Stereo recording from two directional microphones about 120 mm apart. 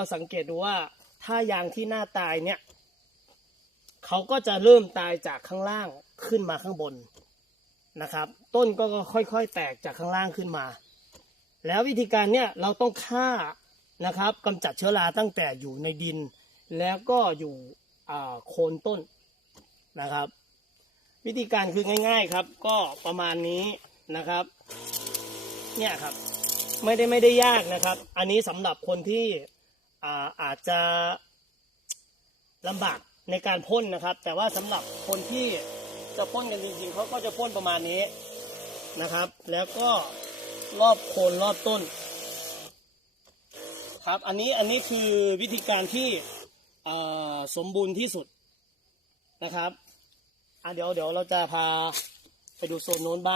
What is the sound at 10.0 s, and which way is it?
A man's voice, 25° right (ahead or behind).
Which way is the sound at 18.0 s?
25° right (ahead or behind).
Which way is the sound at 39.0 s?
35° right (ahead or behind).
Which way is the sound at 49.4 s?
40° right (ahead or behind).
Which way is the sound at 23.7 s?
25° right (ahead or behind).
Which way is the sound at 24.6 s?
5° left (ahead or behind).